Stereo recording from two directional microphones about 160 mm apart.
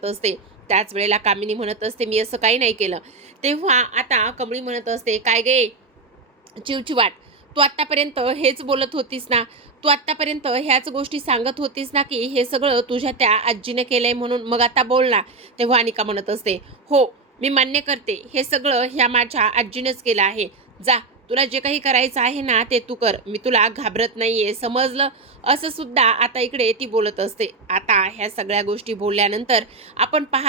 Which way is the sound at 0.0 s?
40° right (ahead or behind).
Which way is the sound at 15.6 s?
40° right (ahead or behind).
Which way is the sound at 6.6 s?
30° right (ahead or behind).